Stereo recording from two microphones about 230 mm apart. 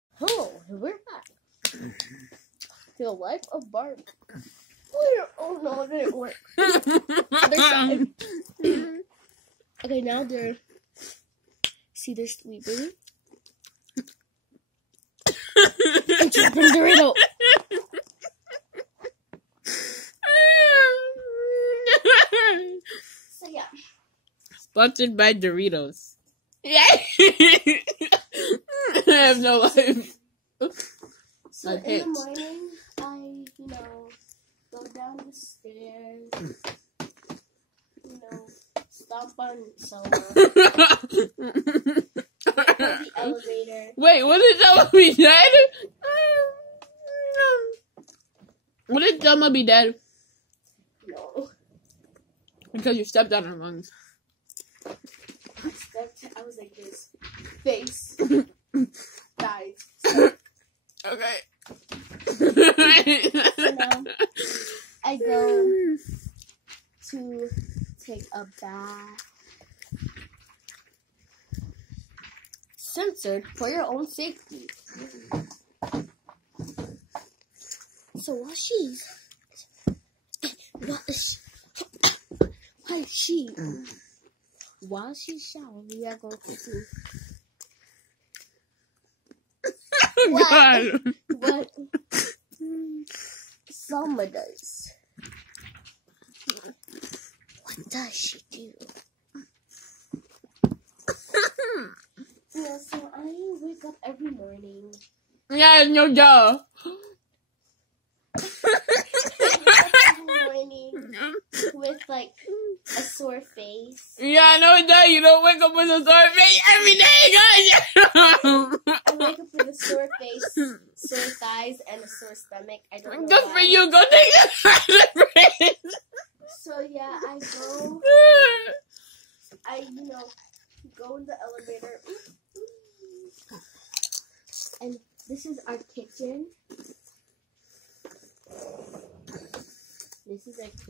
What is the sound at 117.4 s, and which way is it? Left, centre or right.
Giggle, left.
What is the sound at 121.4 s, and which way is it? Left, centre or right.
A woman's voice, left.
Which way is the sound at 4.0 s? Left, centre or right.
Left.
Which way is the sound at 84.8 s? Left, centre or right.
Centre.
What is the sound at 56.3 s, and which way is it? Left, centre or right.
Speech, left.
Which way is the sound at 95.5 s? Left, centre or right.
Left.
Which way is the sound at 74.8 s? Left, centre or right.
Left.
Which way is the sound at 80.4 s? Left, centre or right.
Left.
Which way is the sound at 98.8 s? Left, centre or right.
Left.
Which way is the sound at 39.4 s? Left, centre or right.
Left.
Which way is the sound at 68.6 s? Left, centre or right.
Centre.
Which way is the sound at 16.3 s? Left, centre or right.
Left.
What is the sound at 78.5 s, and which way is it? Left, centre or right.
Speech, centre.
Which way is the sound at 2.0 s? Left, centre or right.
Left.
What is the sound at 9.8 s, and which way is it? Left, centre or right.
A woman's voice, left.